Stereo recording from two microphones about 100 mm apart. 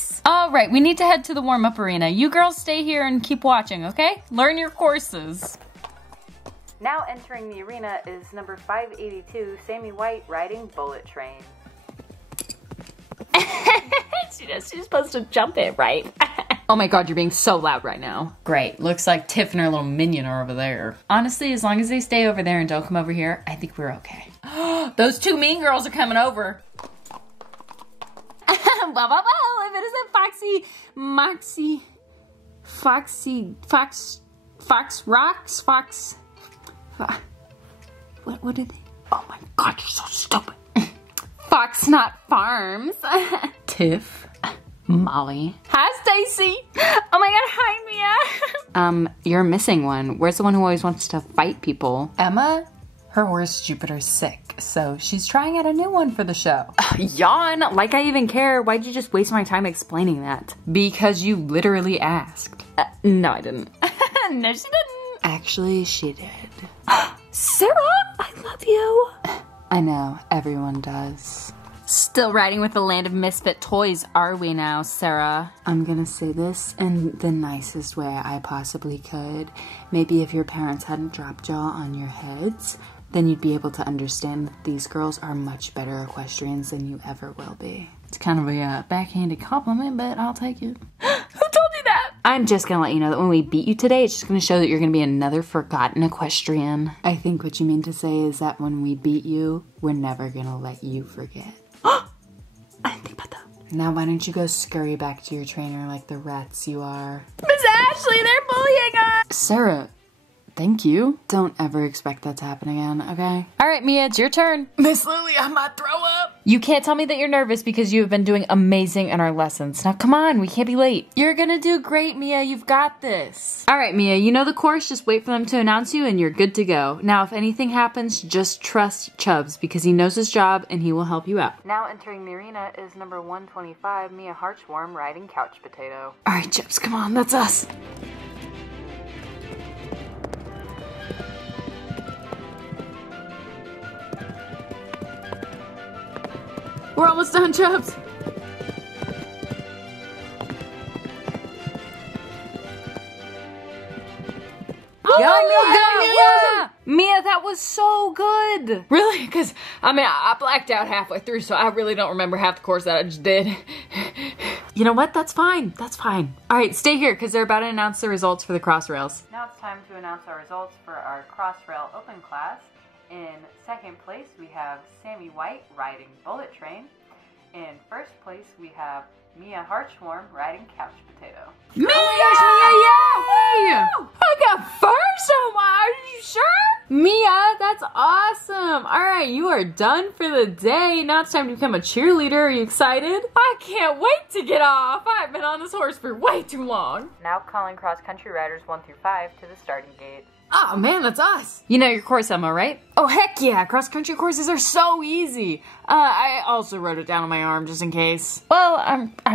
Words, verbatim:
All right, we need to head to the warm-up arena. You girls stay here and keep watching, okay? Learn your courses. Now entering the arena is number five eighty-two, Sammy White, riding Bullet Train. she does, she's supposed to jump it, right? Oh my god, you're being so loud right now. Great, looks like Tiff and her little minion are over there. Honestly, as long as they stay over there and don't come over here, I think we're okay. Those two mean girls are coming over. Blah, blah, blah, if it isn't Foxy, Moxie, Foxy, Fox, Fox Rocks, Fox, Fox, what, what did they? Oh my god, you're so stupid. Fox Not Farms. Tiff. Molly. Hi, Stacy. Oh my god, hi, Mia. um, you're missing one. Where's the one who always wants to fight people? Emma? Her horse Jupiter's sick, so she's trying out a new one for the show. Uh, yawn, like I even care. Why'd you just waste my time explaining that? Because you literally asked. Uh, no, I didn't. No, she didn't. Actually, she did. Sarah, I love you. I know, everyone does. Still riding with the land of misfit toys, are we now, Sarah? I'm gonna say this in the nicest way I possibly could. Maybe if your parents hadn't dropped y'all on your heads, then you'd be able to understand that these girls are much better equestrians than you ever will be. It's kind of a uh, backhanded compliment, but I'll take it. Who told you that? I'm just gonna let you know that when we beat you today, it's just gonna show that you're gonna be another forgotten equestrian. I think what you mean to say is that when we beat you, we're never gonna let you forget. I didn't think about that. Now why don't you go scurry back to your trainer like the rats you are. Miss Ashley, they're bullying us! Sarah, thank you. Don't ever expect that to happen again, okay? Alright, Mia, it's your turn. Miss Lily, I might throw up. You can't tell me that you're nervous because you have been doing amazing in our lessons. Now come on, we can't be late. You're gonna do great, Mia, you've got this. Alright, Mia, you know the course, just wait for them to announce you and you're good to go. Now, if anything happens, just trust Chubbs because he knows his job and he will help you out. Now entering the arena is number one twenty-five, Mia Harchworm, riding Couch Potato. Alright, Chubbs, come on, that's us. We're almost done, Chubbs. Oh, go, Mia! Mia, that was so good. Really? Because, I mean, I blacked out halfway through, so I really don't remember half the course that I just did. You know what? That's fine. That's fine. All right, stay here, because they're about to announce the results for the Crossrails. Now it's time to announce our results for our Crossrail Open class. In second place, we have Sammy White riding Bullet Train. In first place, we have Mia Harchworm riding Couch Potato. Mia! Oh Mia, yeah! Woo! I got first! Oh my, are you sure? Mia, that's awesome! Alright, you are done for the day. Now it's time to become a cheerleader. Are you excited? I can't wait to get off! I've been on this horse for way too long. Now calling cross-country riders one through five to the starting gate. Oh man, that's us! You know your course, Emma, right? Oh heck yeah, cross-country courses are so easy! Uh, I also wrote it down on my arm just in case. Well, I'm... I'm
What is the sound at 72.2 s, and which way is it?
Speech, 35° left (ahead or behind).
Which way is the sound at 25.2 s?
15° right (ahead or behind).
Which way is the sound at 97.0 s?
40° right (ahead or behind).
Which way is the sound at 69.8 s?
35° right (ahead or behind).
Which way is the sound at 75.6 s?
30° right (ahead or behind).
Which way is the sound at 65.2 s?
50° right (ahead or behind).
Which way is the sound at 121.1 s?
35° right (ahead or behind).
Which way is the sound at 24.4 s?
20° right (ahead or behind).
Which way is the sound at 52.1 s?
45° right (ahead or behind).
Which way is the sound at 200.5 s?
45° right (ahead or behind).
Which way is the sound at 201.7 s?
Centre (ahead or behind).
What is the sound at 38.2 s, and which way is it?
Speech, 45° right (ahead or behind).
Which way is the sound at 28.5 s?
35° right (ahead or behind).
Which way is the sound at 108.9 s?
20° right (ahead or behind).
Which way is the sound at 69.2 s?
35° right (ahead or behind).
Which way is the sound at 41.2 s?
20° right (ahead or behind).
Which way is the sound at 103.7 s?
35° right (ahead or behind).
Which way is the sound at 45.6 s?
30° right (ahead or behind).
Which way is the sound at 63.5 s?
35° left (ahead or behind).